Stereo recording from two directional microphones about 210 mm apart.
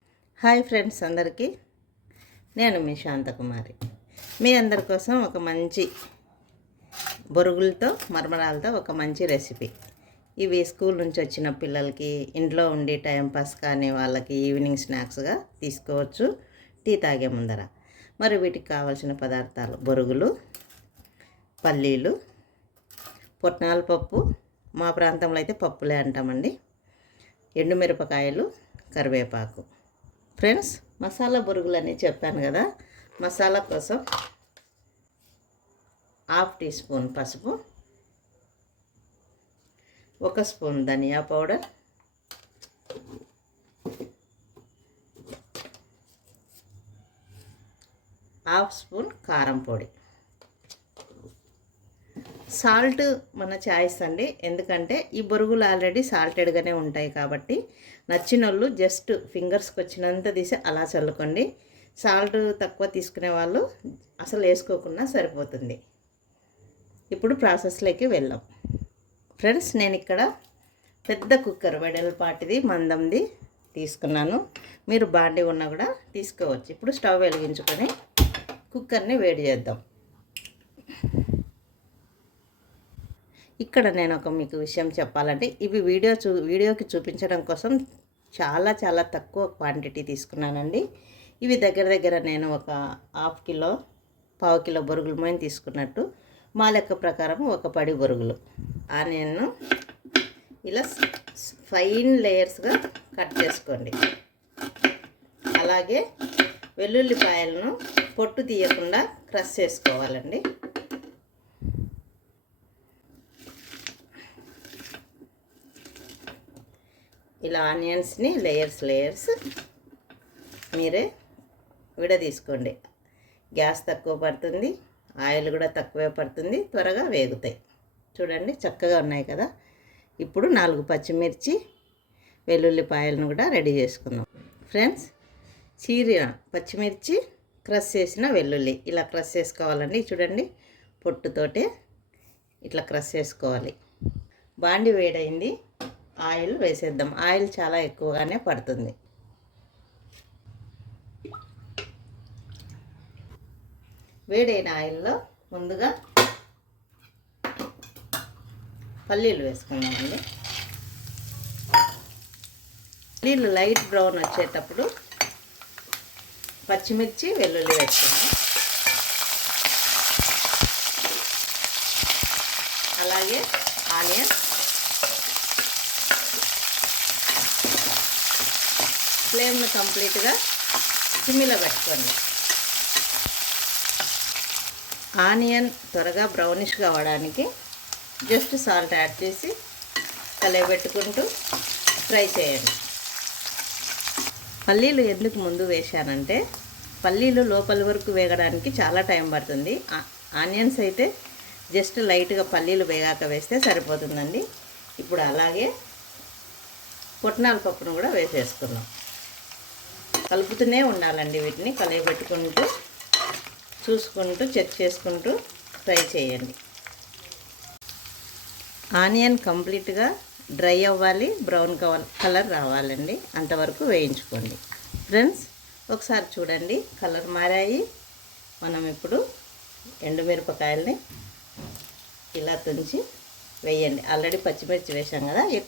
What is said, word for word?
Hi friends, అందరికీ నేను మీ శాంతకుమారి. మీ అందరి కోసం ఒక మంచి బొరుగులతో మరమరాలతో ఒక మంచి రెసిపీ. ఇవి స్కూల్ నుంచి వచ్చిన పిల్లలకి, ఇంట్లో ఉండి టైంపాస్ కానీ వాళ్ళకి ఈవినింగ్ స్నాక్స్గా తీసుకోవచ్చు టీ తాగే ముందర. మరి వీటికి కావాల్సిన పదార్థాలు: బొరుగులు, పల్లీలు, పుట్నాల పప్పు, మా ప్రాంతంలో అయితే పప్పులే అంటామండి, ఎండుమిరపకాయలు, కరివేపాకు. ఫ్రెండ్స్, మసాలా బొరుగులు అని చెప్పాను కదా. మసాలా కోసం హాఫ్ టీ స్పూన్ పసుపు, ఒక స్పూన్ ధనియా పౌడర్, హాఫ్ స్పూన్ కారం పొడి, సాల్ట్ మన చాయిస్ అండి. ఎందుకంటే ఈ బొరుగులు ఆల్రెడీ సాల్టెడ్గానే ఉంటాయి కాబట్టి నచ్చిన వాళ్ళు జస్ట్ ఫింగర్స్కి వచ్చినంత తీసి అలా చల్లుకోండి. సాల్ట్ తక్కువ తీసుకునే వాళ్ళు అసలు వేసుకోకుండా సరిపోతుంది. ఇప్పుడు ప్రాసెస్లోకి వెళ్దాం. ఫ్రెండ్స్, నేను ఇక్కడ పెద్ద కుక్కర్ వెడల్పాటిది మందంది తీసుకున్నాను. మీరు బాండి ఉన్నా కూడా తీసుకోవచ్చు. ఇప్పుడు స్టవ్ వెలిగించుకొని కుక్కర్ని వేడి చేద్దాం. ఇక్కడ నేను ఒక మీకు విషయం చెప్పాలంటే, ఇవి వీడియో చూ వీడియోకి చూపించడం కోసం చాలా చాలా తక్కువ క్వాంటిటీ తీసుకున్నానండి. ఇవి దగ్గర దగ్గర నేను ఒక హాఫ్ కిలో పావు కిలో బొరుగులు మోయిన తీసుకున్నట్టు మా లెక్క ప్రకారం ఒక పడి బొరుగులు. ఆనియన్ ఇలా ఫైన్ లేయర్స్గా కట్ చేసుకోండి. అలాగే వెల్లుల్లిపాయలను పొట్టు తీయకుండా క్రష్ చేసుకోవాలండి. ఇలా ఆనియన్స్ని లేయర్స్ లేయర్స్ మీరే విడదీసుకోండి. గ్యాస్ తక్కువ పడుతుంది, ఆయిల్ కూడా తక్కువే పడుతుంది, త్వరగా వేగుతాయి. చూడండి, చక్కగా ఉన్నాయి కదా. ఇప్పుడు నాలుగు పచ్చిమిర్చి, వెల్లుల్లిపాయలను కూడా రెడీ చేసుకుందాం. ఫ్రెండ్స్, చీరిన పచ్చిమిర్చి, క్రష్ చేసిన వెల్లుల్లి ఇలా క్రష్ చేసుకోవాలండి. చూడండి, పొట్టుతోటే ఇట్లా క్రష్ చేసుకోవాలి. బాండి వేడైంది, ఆయిల్ వేసేద్దాం. ఆయిల్ చాలా ఎక్కువగానే పడుతుంది. వేడైన ఆయిల్లో ముందుగా పల్లీలు వేసుకున్నామండి. పల్లీలు లైట్ బ్రౌన్ వచ్చేటప్పుడు పచ్చిమిర్చి, వెల్లుల్లి వేసుకున్నాం. అలాగే ఆనియన్. ఫ్లేమ్ను కంప్లీట్గా సిమ్లో పెట్టుకోండి. ఆనియన్ త్వరగా బ్రౌనిష్గా అవ్వడానికి జస్ట్ సాల్ట్ యాడ్ చేసి కలయబెట్టుకుంటూ ఫ్రై చేయండి. పల్లీలు ఎందుకు ముందు వేశానంటే, పల్లీలు లోపల వరకు వేగడానికి చాలా టైం పడుతుంది. ఆనియన్స్ అయితే జస్ట్ లైట్గా పల్లీలు వేగాక వేస్తే సరిపోతుందండి. ఇప్పుడు అలాగే పుట్నాల పప్పును కూడా వేసేసుకున్నాం. కలుపుతూనే ఉండాలండి. వీటిని కలయబెట్టుకుంటూ చూసుకుంటూ చెక్ చేసుకుంటూ ఫ్రై చేయండి. ఆనియన్ కంప్లీట్గా డ్రై అవ్వాలి, బ్రౌన్ కలర్ రావాలండి, అంతవరకు వేయించుకోండి. ఫ్రెండ్స్, ఒకసారి చూడండి, కలర్ మారాయి. మనం ఇప్పుడు ఎండుమిరపకాయలని ఇలా తుంచి వేయండి. ఆల్రెడీ పచ్చిమిర్చి వేసాం కదా,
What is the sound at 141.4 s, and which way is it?
A woman's voice, 55° left (ahead or behind).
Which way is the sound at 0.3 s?
50° left (ahead or behind).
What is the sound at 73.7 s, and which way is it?
Cutlery, 35° left (ahead or behind).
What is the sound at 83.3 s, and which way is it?
A woman's voice, 50° left (ahead or behind).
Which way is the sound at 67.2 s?
55° left (ahead or behind).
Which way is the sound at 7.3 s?
55° left (ahead or behind).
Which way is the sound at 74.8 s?
55° left (ahead or behind).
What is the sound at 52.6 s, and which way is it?
A woman's voice, 50° left (ahead or behind).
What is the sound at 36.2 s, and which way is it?
Speech, 55° left (ahead or behind).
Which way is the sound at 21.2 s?
55° left (ahead or behind).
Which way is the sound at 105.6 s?
55° left (ahead or behind).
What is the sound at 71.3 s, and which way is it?
Speech, 55° left (ahead or behind).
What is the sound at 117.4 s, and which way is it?
Speech, 55° left (ahead or behind).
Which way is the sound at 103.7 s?
60° left (ahead or behind).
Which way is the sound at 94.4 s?
50° left (ahead or behind).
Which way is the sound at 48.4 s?
55° left (ahead or behind).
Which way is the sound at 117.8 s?
55° left (ahead or behind).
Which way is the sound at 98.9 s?
55° left (ahead or behind).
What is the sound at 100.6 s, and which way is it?
Speech, 55° left (ahead or behind).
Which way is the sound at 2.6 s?
50° left (ahead or behind).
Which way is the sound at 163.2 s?
55° left (ahead or behind).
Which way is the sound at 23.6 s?
50° left (ahead or behind).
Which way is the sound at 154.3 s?
55° left (ahead or behind).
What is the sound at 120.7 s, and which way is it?
Speech, 55° left (ahead or behind).